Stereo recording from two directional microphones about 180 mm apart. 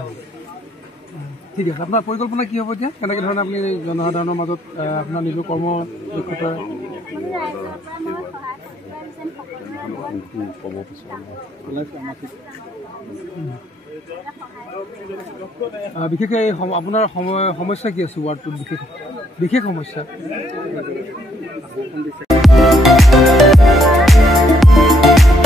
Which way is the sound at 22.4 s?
Centre (ahead or behind).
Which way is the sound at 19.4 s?
35° left (ahead or behind).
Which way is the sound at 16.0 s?
40° left (ahead or behind).